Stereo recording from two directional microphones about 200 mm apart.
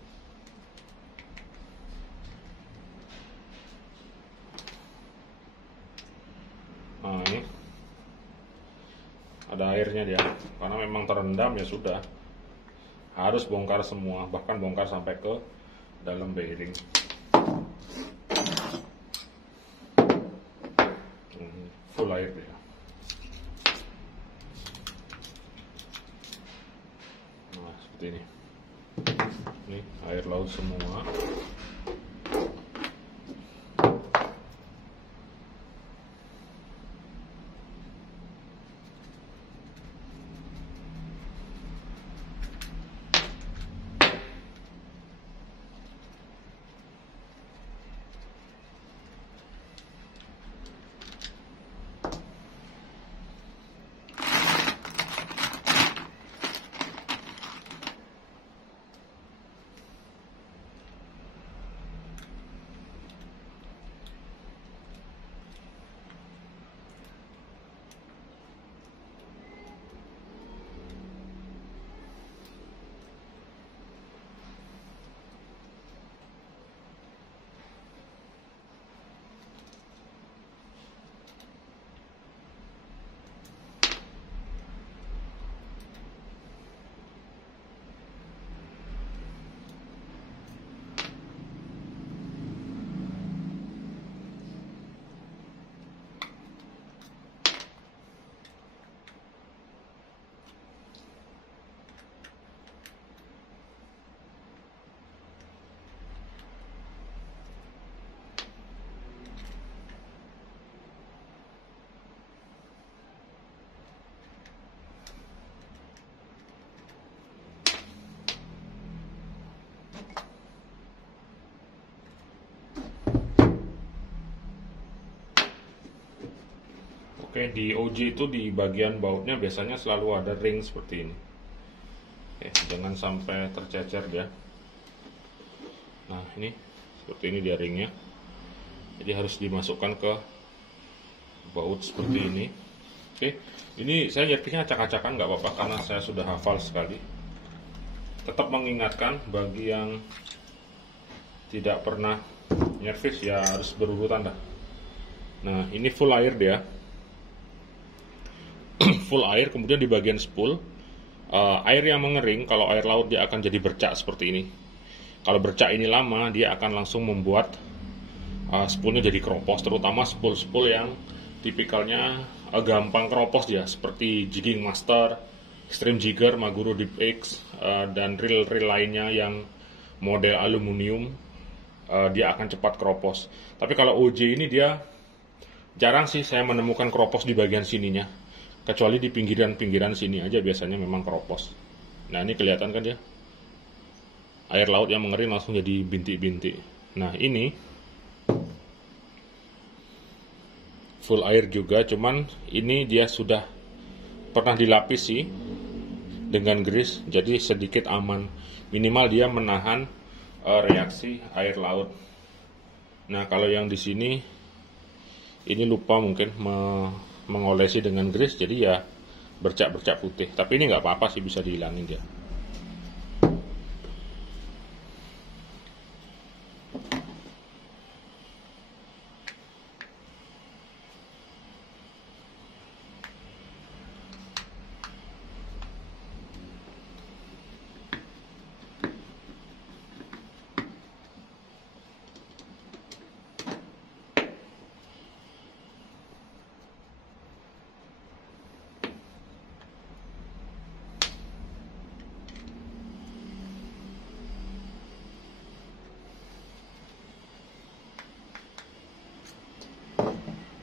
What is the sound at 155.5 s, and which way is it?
Speech, 40° right (ahead or behind).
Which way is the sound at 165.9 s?
35° right (ahead or behind).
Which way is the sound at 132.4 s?
35° right (ahead or behind).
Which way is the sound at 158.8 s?
35° right (ahead or behind).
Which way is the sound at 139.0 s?
40° right (ahead or behind).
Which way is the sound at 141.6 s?
40° right (ahead or behind).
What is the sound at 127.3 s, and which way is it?
A man's voice, 35° right (ahead or behind).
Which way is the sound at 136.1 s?
35° right (ahead or behind).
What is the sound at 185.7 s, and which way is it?
Speech, 35° right (ahead or behind).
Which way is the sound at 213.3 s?
40° right (ahead or behind).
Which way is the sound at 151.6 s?
35° right (ahead or behind).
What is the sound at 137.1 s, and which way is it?
A man's voice, 40° right (ahead or behind).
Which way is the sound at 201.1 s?
30° right (ahead or behind).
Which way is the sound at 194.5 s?
35° right (ahead or behind).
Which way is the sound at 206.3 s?
35° right (ahead or behind).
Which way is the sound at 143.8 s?
40° right (ahead or behind).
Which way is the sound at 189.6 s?
35° right (ahead or behind).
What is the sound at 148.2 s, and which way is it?
Speech, 35° right (ahead or behind).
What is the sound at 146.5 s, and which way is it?
Speech, 35° right (ahead or behind).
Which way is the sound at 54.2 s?
15° left (ahead or behind).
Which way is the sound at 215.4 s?
30° right (ahead or behind).